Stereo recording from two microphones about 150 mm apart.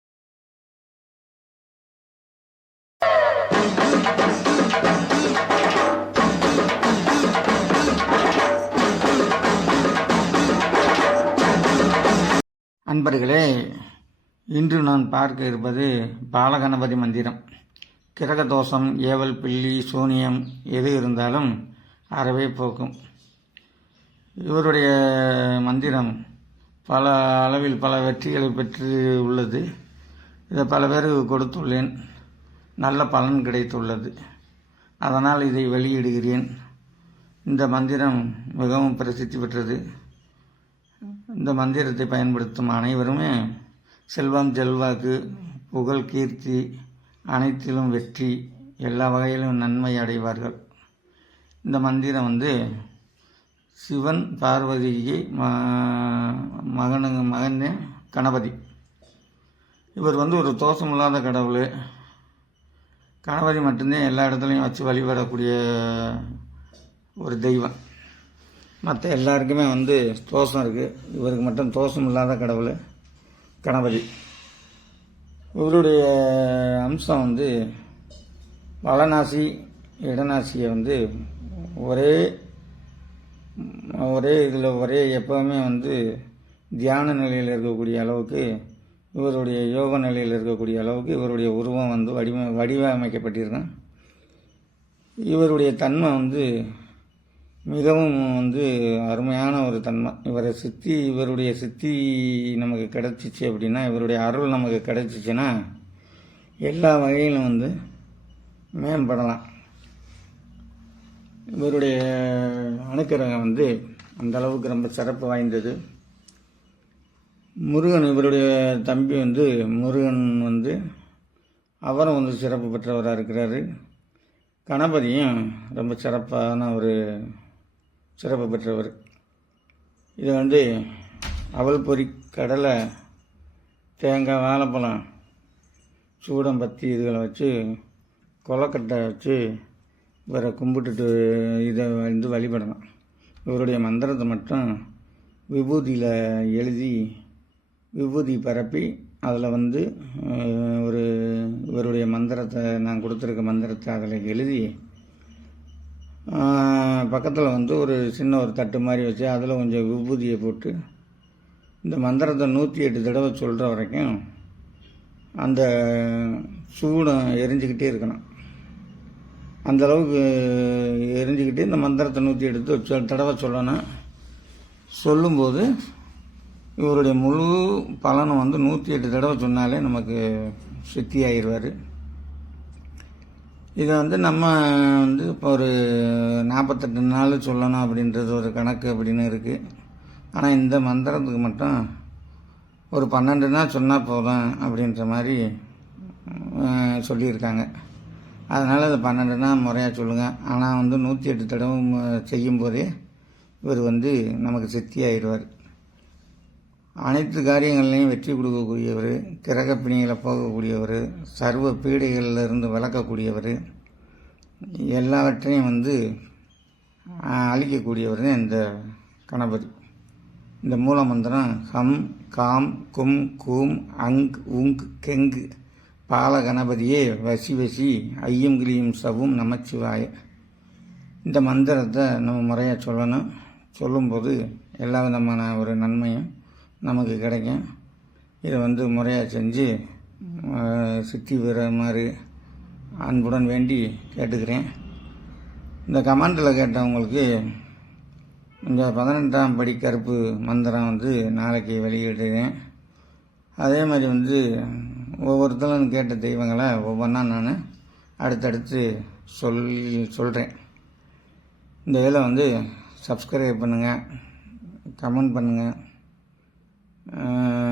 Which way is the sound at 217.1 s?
25° right (ahead or behind).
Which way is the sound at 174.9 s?
20° right (ahead or behind).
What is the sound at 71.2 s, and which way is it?
A man's voice, 15° right (ahead or behind).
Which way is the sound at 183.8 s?
25° right (ahead or behind).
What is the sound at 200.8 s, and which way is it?
Speech, 25° right (ahead or behind).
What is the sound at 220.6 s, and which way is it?
Speech, 15° right (ahead or behind).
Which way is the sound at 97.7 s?
10° right (ahead or behind).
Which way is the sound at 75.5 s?
10° right (ahead or behind).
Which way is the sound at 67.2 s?
25° right (ahead or behind).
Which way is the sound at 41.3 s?
25° right (ahead or behind).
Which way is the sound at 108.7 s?
20° right (ahead or behind).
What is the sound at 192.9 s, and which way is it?
Speech, 25° right (ahead or behind).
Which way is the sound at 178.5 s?
25° right (ahead or behind).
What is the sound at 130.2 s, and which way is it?
A man's voice, 10° right (ahead or behind).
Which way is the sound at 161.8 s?
15° right (ahead or behind).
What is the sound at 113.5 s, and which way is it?
A man's voice, 10° right (ahead or behind).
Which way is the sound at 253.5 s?
25° right (ahead or behind).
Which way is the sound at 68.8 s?
30° right (ahead or behind).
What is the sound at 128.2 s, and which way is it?
A man's voice, 10° right (ahead or behind).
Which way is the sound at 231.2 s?
15° right (ahead or behind).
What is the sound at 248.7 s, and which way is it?
A man's voice, 25° right (ahead or behind).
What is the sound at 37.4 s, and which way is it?
Speech, 20° right (ahead or behind).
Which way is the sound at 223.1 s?
20° right (ahead or behind).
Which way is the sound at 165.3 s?
15° right (ahead or behind).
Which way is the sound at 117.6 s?
10° right (ahead or behind).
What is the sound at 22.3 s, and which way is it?
Speech, 20° right (ahead or behind).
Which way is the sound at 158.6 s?
15° right (ahead or behind).